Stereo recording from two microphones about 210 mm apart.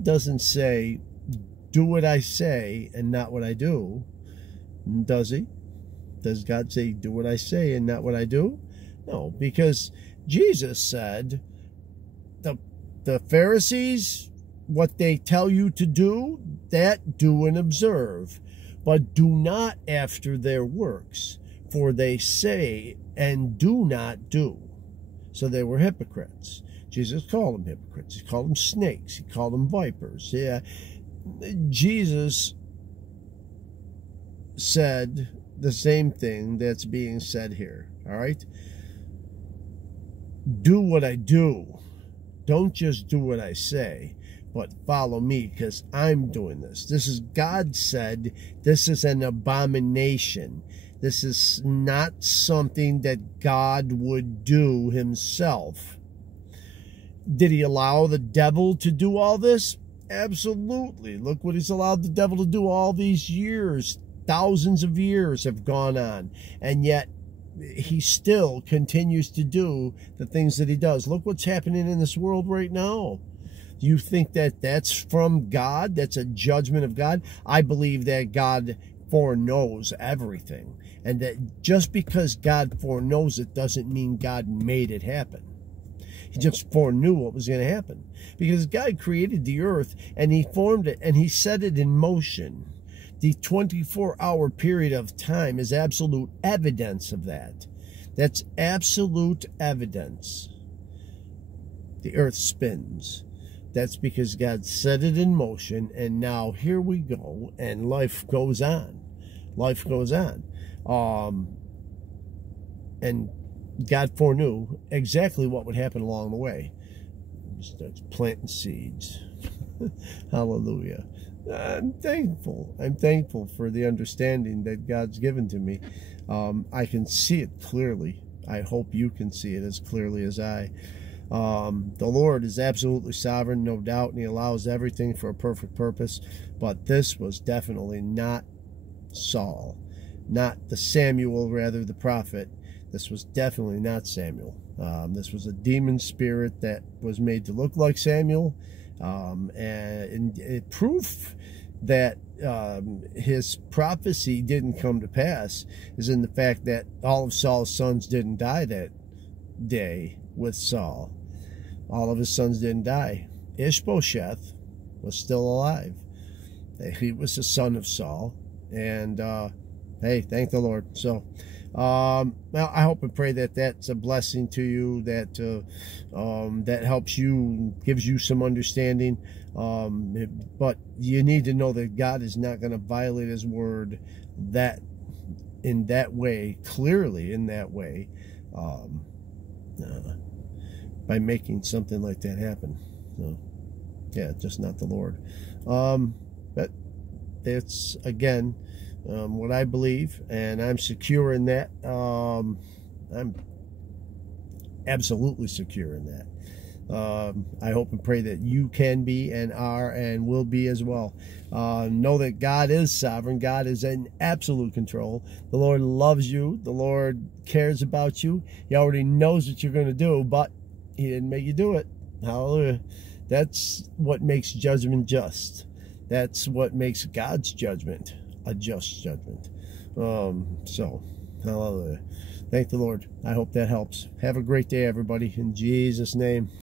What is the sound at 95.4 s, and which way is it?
Speech, 10° right (ahead or behind).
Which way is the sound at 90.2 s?
10° right (ahead or behind).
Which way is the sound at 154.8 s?
15° right (ahead or behind).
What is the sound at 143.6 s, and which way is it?
Speech, 10° right (ahead or behind).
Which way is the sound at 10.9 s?
10° right (ahead or behind).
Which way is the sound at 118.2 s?
10° right (ahead or behind).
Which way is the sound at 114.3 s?
10° right (ahead or behind).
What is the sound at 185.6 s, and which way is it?
Speech, 10° right (ahead or behind).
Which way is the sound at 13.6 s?
10° right (ahead or behind).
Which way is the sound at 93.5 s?
10° right (ahead or behind).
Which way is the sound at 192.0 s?
10° right (ahead or behind).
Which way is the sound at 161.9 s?
10° right (ahead or behind).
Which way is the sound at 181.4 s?
10° right (ahead or behind).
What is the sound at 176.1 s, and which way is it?
Speech, 15° right (ahead or behind).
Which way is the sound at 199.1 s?
15° right (ahead or behind).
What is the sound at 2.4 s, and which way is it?
Speech, 10° right (ahead or behind).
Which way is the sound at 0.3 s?
10° right (ahead or behind).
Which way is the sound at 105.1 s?
10° right (ahead or behind).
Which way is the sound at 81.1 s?
10° right (ahead or behind).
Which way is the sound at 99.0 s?
10° right (ahead or behind).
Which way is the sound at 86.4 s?
10° right (ahead or behind).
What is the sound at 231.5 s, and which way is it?
Speech, 5° right (ahead or behind).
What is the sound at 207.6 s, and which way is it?
Speech, 10° right (ahead or behind).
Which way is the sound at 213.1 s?
10° right (ahead or behind).